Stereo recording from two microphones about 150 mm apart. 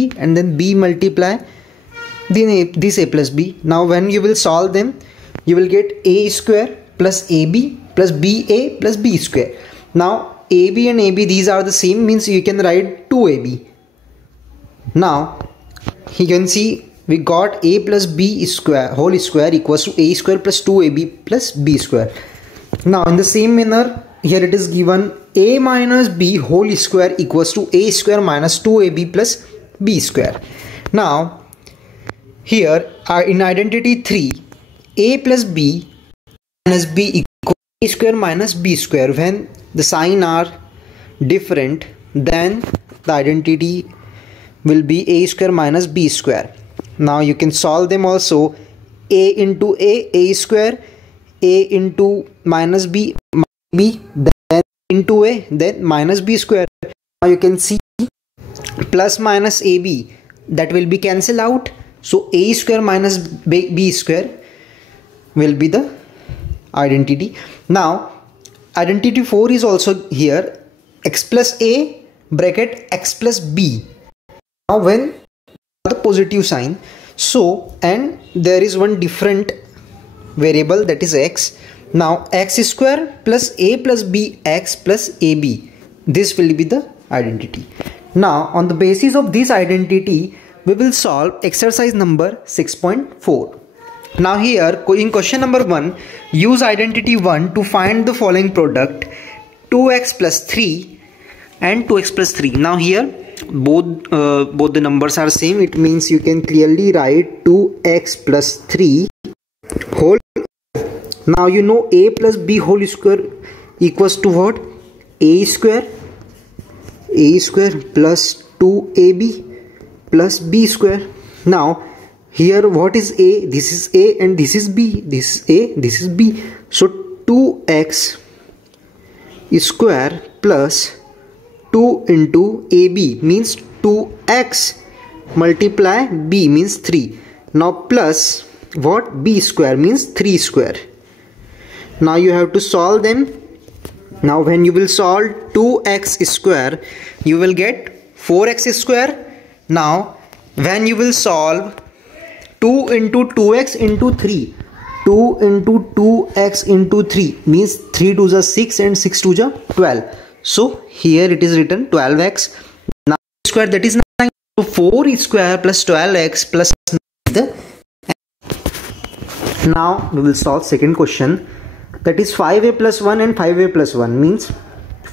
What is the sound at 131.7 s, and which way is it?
A woman's voice, 5° right (ahead or behind).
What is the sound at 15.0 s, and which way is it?
Speech, 5° right (ahead or behind).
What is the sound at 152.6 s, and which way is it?
Speech, 5° left (ahead or behind).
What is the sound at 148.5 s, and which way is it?
A man's voice, 15° right (ahead or behind).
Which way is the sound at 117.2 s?
30° right (ahead or behind).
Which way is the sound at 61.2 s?
10° left (ahead or behind).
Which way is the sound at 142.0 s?
5° right (ahead or behind).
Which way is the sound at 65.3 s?
Centre (ahead or behind).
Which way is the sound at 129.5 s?
5° right (ahead or behind).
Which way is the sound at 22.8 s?
10° right (ahead or behind).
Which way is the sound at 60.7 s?
25° left (ahead or behind).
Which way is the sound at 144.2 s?
20° right (ahead or behind).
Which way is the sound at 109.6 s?
Centre (ahead or behind).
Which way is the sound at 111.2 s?
15° right (ahead or behind).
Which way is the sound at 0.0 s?
Centre (ahead or behind).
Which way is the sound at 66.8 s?
Centre (ahead or behind).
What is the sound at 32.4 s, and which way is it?
Speech, centre (ahead or behind).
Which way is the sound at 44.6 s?
5° left (ahead or behind).